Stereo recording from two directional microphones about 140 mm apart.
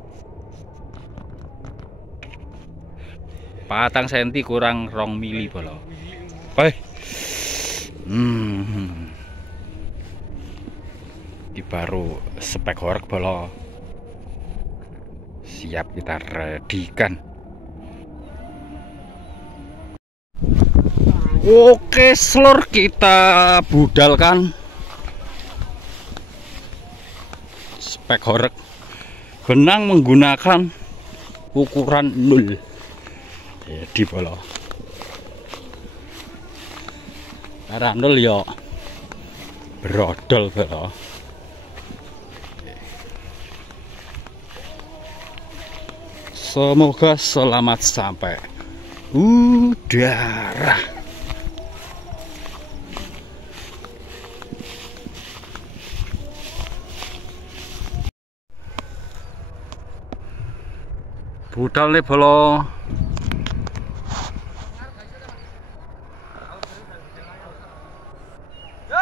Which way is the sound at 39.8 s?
25° left (ahead or behind).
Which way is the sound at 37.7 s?
35° left (ahead or behind).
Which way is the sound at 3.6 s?
Centre (ahead or behind).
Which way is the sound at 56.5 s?
10° right (ahead or behind).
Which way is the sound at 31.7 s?
30° left (ahead or behind).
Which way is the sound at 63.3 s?
70° right (ahead or behind).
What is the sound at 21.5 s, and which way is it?
Speech, 25° left (ahead or behind).